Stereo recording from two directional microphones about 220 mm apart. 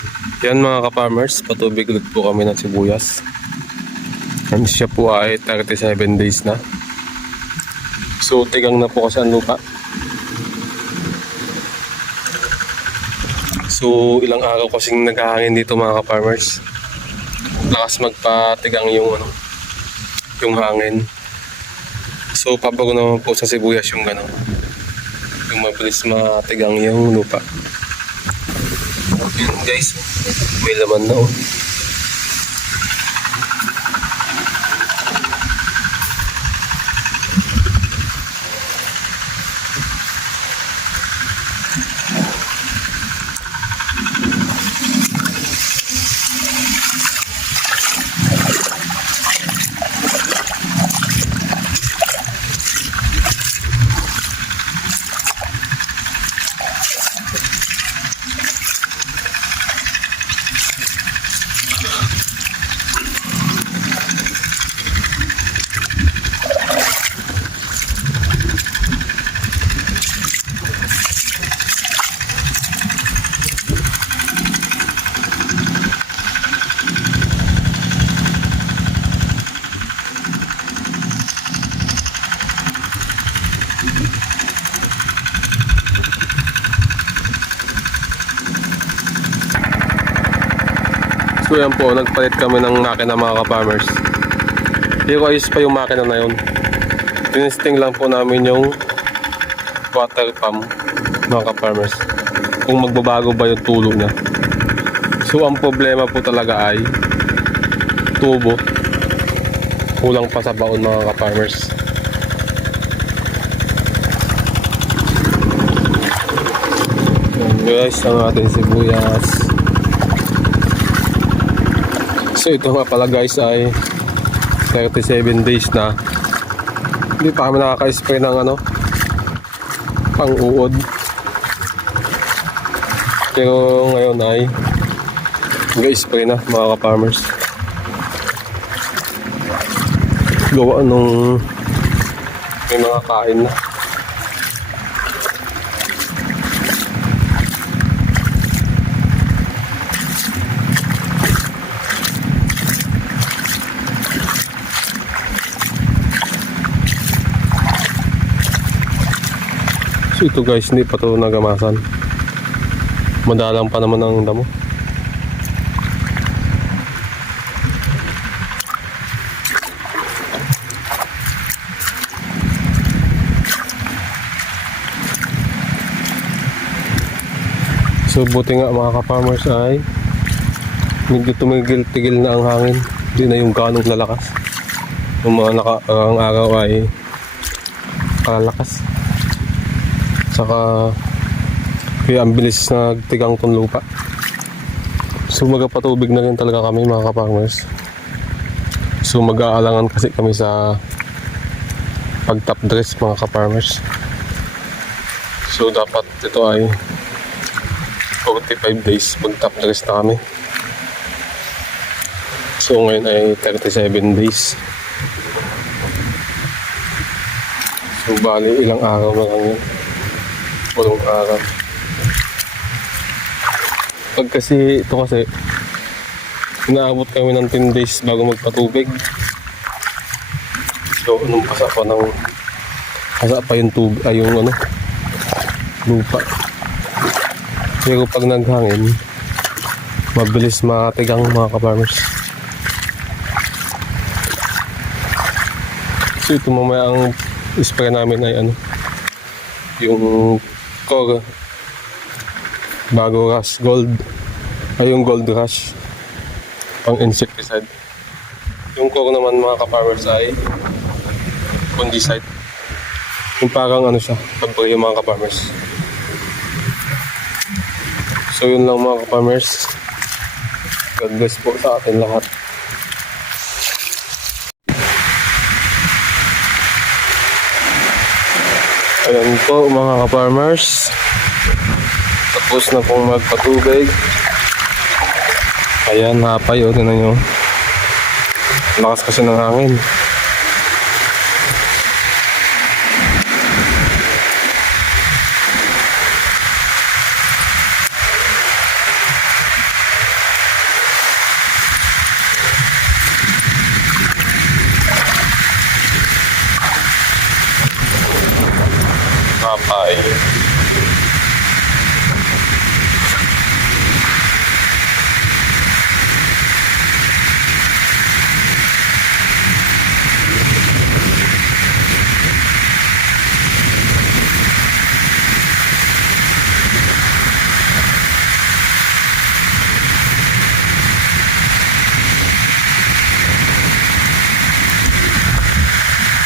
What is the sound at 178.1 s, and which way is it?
Speech, 15° left (ahead or behind).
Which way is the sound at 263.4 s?
10° left (ahead or behind).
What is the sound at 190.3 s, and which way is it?
Speech, 20° left (ahead or behind).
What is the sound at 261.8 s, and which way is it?
Speech, centre (ahead or behind).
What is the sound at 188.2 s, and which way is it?
Speech, 20° left (ahead or behind).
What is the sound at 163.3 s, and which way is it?
Speech, centre (ahead or behind).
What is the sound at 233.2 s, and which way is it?
Speech, 15° left (ahead or behind).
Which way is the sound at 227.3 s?
25° left (ahead or behind).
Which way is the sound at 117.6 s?
5° left (ahead or behind).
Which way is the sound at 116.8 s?
20° right (ahead or behind).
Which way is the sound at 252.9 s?
20° left (ahead or behind).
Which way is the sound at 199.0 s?
Centre (ahead or behind).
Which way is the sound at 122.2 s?
20° left (ahead or behind).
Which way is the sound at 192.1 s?
10° left (ahead or behind).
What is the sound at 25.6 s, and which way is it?
Speech, 20° right (ahead or behind).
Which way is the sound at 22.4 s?
Centre (ahead or behind).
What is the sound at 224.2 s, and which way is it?
Speech, 20° left (ahead or behind).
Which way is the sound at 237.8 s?
15° left (ahead or behind).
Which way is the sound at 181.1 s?
20° left (ahead or behind).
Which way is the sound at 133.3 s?
25° left (ahead or behind).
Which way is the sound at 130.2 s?
15° left (ahead or behind).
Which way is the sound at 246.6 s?
25° left (ahead or behind).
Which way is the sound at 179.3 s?
20° left (ahead or behind).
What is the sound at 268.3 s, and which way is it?
Speech, 15° left (ahead or behind).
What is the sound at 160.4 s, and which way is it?
Speech, 10° left (ahead or behind).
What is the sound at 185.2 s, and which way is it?
Speech, 5° left (ahead or behind).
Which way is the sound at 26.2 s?
40° right (ahead or behind).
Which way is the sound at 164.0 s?
20° left (ahead or behind).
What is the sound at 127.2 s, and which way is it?
Speech, 15° left (ahead or behind).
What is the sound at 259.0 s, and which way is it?
Speech, 20° left (ahead or behind).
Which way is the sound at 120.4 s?
10° left (ahead or behind).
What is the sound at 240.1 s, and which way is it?
Speech, 10° left (ahead or behind).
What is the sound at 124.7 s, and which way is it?
Speech, 15° left (ahead or behind).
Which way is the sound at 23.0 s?
25° right (ahead or behind).